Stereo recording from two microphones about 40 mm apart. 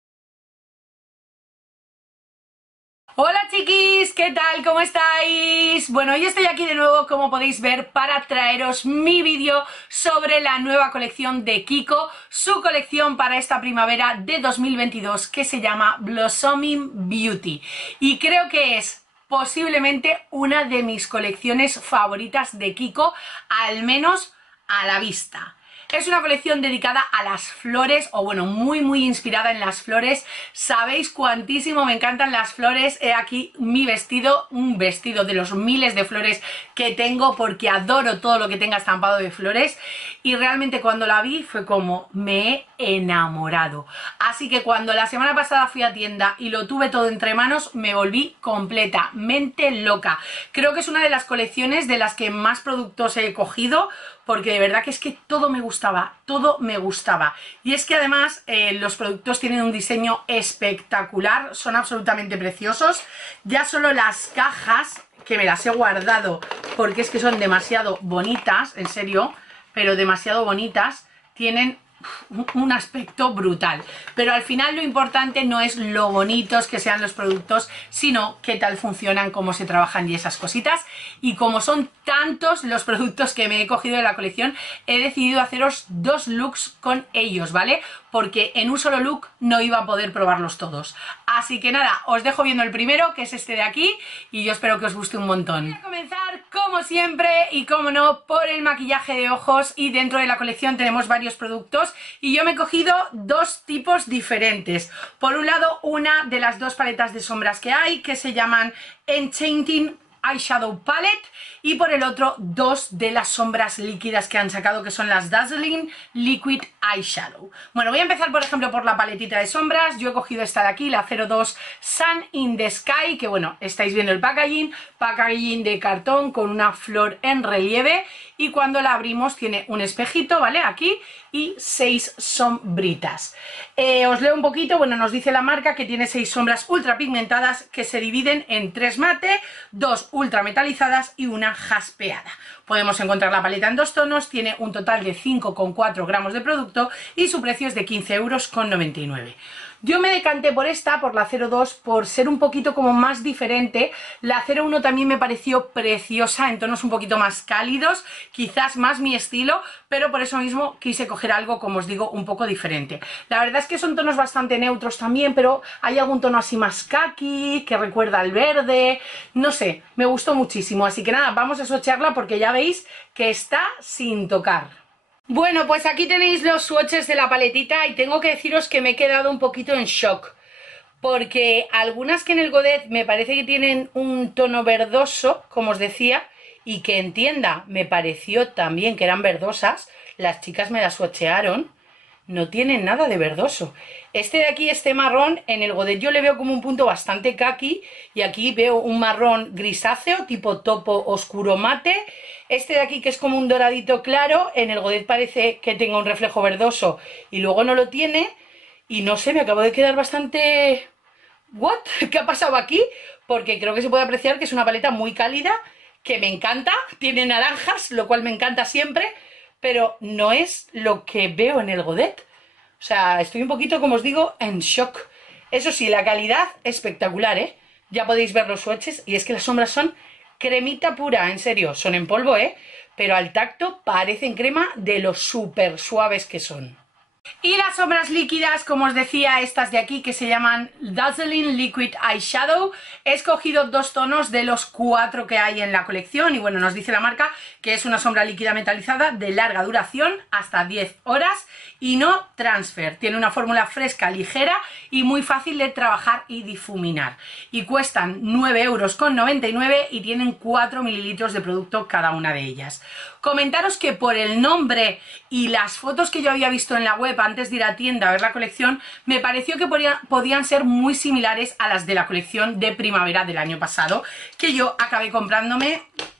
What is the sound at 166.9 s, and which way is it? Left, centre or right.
Speech, centre.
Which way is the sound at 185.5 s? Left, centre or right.
Right.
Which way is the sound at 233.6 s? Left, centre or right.
Right.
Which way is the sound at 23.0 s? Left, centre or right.
Centre.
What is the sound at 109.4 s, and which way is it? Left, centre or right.
Speech, centre.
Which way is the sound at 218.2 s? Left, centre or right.
Right.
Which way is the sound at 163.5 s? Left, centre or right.
Left.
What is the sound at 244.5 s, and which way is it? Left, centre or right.
Speech, left.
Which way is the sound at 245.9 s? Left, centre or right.
Centre.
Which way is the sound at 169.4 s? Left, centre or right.
Left.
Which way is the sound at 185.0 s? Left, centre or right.
Right.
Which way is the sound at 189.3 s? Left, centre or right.
Right.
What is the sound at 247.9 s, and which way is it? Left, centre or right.
A woman's voice, centre.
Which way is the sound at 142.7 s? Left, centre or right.
Right.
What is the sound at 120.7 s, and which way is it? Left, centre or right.
Speech, centre.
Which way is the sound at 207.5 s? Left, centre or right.
Right.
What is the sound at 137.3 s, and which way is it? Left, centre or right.
Speech, centre.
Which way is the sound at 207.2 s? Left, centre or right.
Right.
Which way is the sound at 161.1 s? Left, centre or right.
Centre.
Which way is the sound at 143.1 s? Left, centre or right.
Centre.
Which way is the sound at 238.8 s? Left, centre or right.
Centre.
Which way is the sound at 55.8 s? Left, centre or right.
Centre.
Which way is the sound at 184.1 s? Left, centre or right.
Right.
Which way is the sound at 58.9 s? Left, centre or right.
Centre.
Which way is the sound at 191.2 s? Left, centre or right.
Right.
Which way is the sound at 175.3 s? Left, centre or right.
Right.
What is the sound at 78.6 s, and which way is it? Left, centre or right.
Speech, centre.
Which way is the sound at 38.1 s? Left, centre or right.
Centre.